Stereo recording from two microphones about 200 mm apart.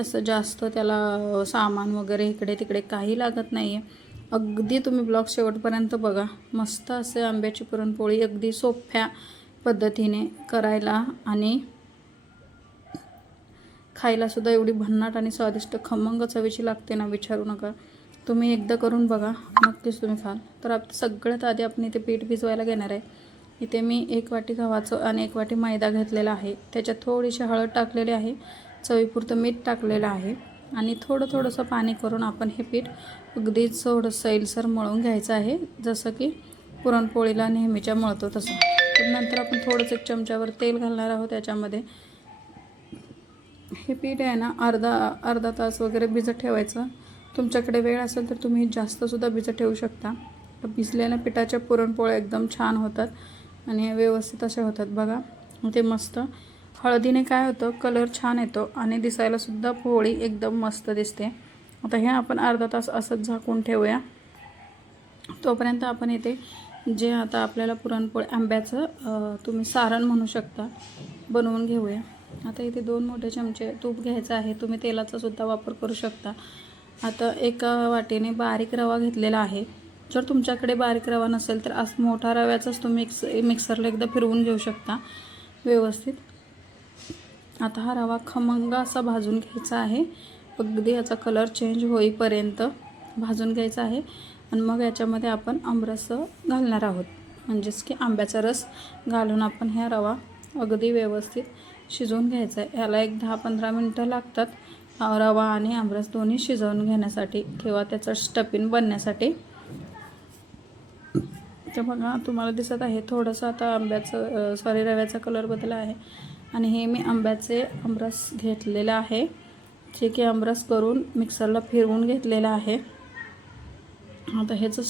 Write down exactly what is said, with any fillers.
असं जास्त त्याला सामान वगैरे इकडे तिकडे काही लागत नाही आहे. अगदी तुम्ही ब्लॉग शेवटपर्यंत बघा. मस्त असे आंब्याची पुरणपोळी अगदी सोप्या पद्धतीने करायला आणि खायलासुद्धा एवढी भन्नाट आणि स्वादिष्ट खमंग चवीची लागते ना, विचारू नका. तुम्ही एकदा करून बघा, नक्कीच तुम्ही खाल. तर आप सगळ्यात आधी आपण इथे पीठ भिजवायला घेणार आहे. इथे मी एक वाटी गव्हाचं आणि एक वाटी मैदा घेतलेला आहे. त्याच्यात थोडीशी हळद टाकलेली आहे, चवीपुरतं मीठ टाकलेलं आहे आणि थोडं थोडंसं पाणी करून आपण हे पीठ अगदी थोडं सैलसर मळून घ्यायचं आहे, जसं की पुरणपोळीला नेहमीच्या मळतो तसं. नंतर आपण थोडंसं एक चमच्यावर तेल घालणार आहोत त्याच्यामध्ये. हे पीठ आहे ना अर्धा अर्धा तास वगैरे भिजत ठेवायचं. तुमच्याकडे वेळ असेल तर तुम्ही जास्तसुद्धा भिजत ठेवू शकता. भिजलेल्या पिठाच्या पुरणपोळ्या एकदम छान होतात आणि व्यवस्थित असे होतात बघा. ते मस्त हळदीने काय होतं, कलर छान येतो आणि दिसायलासुद्धा पोळी एकदम मस्त दिसते. आता हे आपण अर्धा तास असंच झाकून ठेवूया. तोपर्यंत आपण इथे जे आता आपल्याला पुरणपोळी आंब्याचं तुम्ही सारण म्हणू शकता बनवून घेऊया. आता इथे दोन मोठे चमचे तूप घ्यायचं आहे. तुम्ही तेलाचासुद्धा वापर करू शकता. आता एका वाटीने बारीक रवा घेतलेला आहे. जर तुमच्याकडे बारीक रवा नसेल तर आज मोठा रव्याचाच तुम्ही मिक्स मिक्सरला एकदा फिरवून घेऊ शकता व्यवस्थित. आता हा रवा खमंग असा भाजून घ्यायचा आहे. अगदी याचा कलर चेंज होईपर्यंत भाजून घ्यायचा आहे आणि मग याच्यामध्ये आपण आमरस घालणार आहोत. म्हणजेच की आंब्याचा रस घालून आपण ह्या रवा अगदी व्यवस्थित शिजवून घ्यायचा आहे. ह्याला एक दहा पंधरा मिनटं लागतात रवा आणि आमरस दोन्ही शिजवून घेण्यासाठी किंवा त्याचं स्टफिंग बनण्यासाठी. तर बघा तुम्हाला दिसत आहे थोडंसं आता आंब्याचं सॉरी रव्याचा कलर बदलला आहे आणि हे मी आंब्याचे आमरस घेतलेला आहे, जे की आमरस करून मिक्सरला फिरवून घेतलेला आहे. आता ह्याचं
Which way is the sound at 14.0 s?
5° right (ahead or behind).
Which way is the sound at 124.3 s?
5° right (ahead or behind).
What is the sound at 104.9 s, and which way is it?
A woman's voice, 5° right (ahead or behind).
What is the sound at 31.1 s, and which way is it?
Speech, centre (ahead or behind).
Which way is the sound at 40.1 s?
20° left (ahead or behind).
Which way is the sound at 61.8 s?
5° left (ahead or behind).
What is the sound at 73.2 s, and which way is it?
A woman's voice, 5° right (ahead or behind).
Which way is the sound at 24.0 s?
20° left (ahead or behind).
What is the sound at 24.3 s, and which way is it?
Speech, centre (ahead or behind).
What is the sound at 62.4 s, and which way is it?
A woman's voice, 5° left (ahead or behind).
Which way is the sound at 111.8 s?
10° right (ahead or behind).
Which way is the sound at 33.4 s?
Centre (ahead or behind).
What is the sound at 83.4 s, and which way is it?
A woman's voice, 5° right (ahead or behind).